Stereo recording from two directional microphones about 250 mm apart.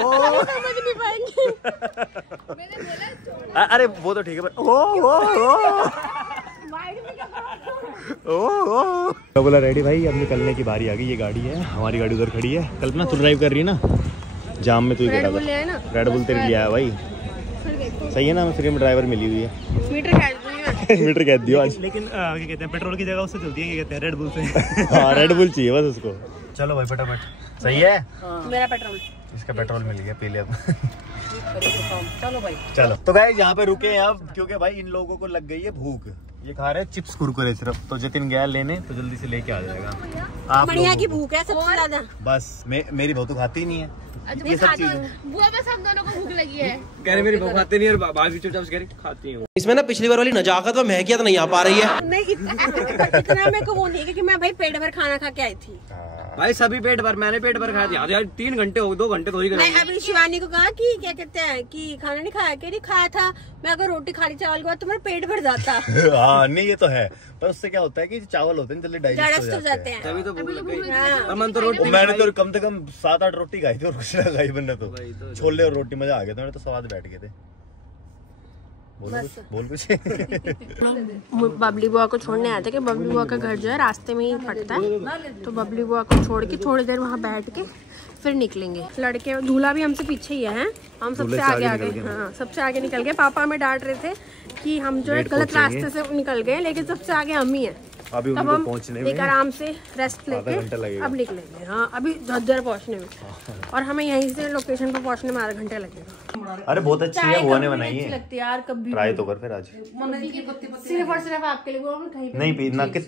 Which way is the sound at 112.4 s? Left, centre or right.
Centre.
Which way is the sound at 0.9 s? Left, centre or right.
Centre.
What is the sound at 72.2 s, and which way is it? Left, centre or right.
Speech, left.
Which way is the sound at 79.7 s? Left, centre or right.
Left.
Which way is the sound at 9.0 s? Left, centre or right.
Centre.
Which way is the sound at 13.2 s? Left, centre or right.
Right.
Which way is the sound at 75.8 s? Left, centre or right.
Left.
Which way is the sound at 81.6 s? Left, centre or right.
Centre.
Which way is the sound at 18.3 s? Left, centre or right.
Centre.